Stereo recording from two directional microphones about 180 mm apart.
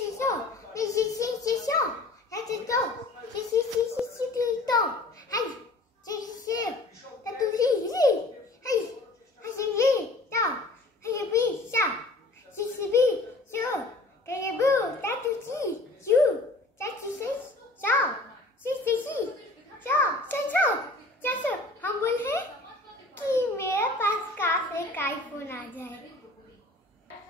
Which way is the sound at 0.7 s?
20° left (ahead or behind).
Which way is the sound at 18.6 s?
10° left (ahead or behind).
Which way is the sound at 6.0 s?
20° left (ahead or behind).